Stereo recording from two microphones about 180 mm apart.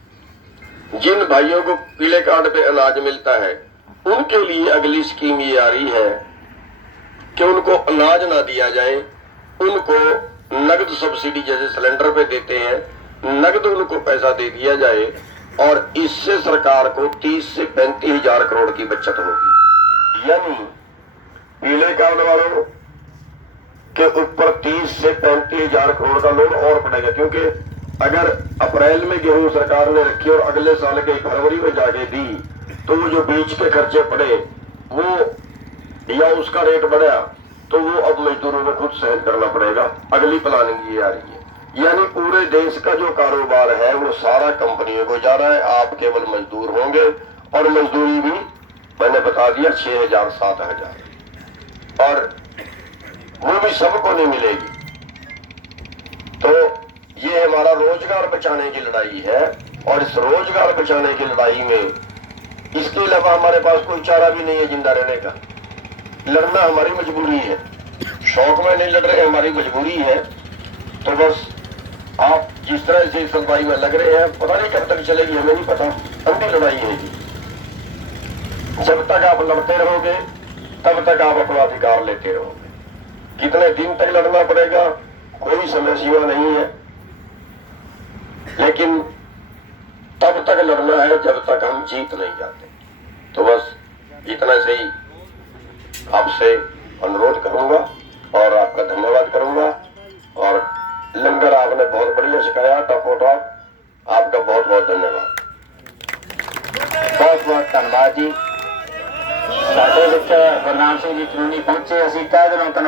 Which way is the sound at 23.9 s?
45° right (ahead or behind).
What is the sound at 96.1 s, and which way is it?
Speech, 35° right (ahead or behind).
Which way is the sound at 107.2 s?
35° right (ahead or behind).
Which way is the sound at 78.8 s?
35° right (ahead or behind).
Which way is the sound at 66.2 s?
45° right (ahead or behind).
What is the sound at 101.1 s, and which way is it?
Speech, 35° right (ahead or behind).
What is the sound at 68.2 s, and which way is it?
Speech, 40° right (ahead or behind).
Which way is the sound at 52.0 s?
35° right (ahead or behind).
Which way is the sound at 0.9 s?
30° right (ahead or behind).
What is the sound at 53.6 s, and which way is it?
Speech, 35° right (ahead or behind).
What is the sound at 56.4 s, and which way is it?
Speech, 40° right (ahead or behind).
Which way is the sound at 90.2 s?
35° right (ahead or behind).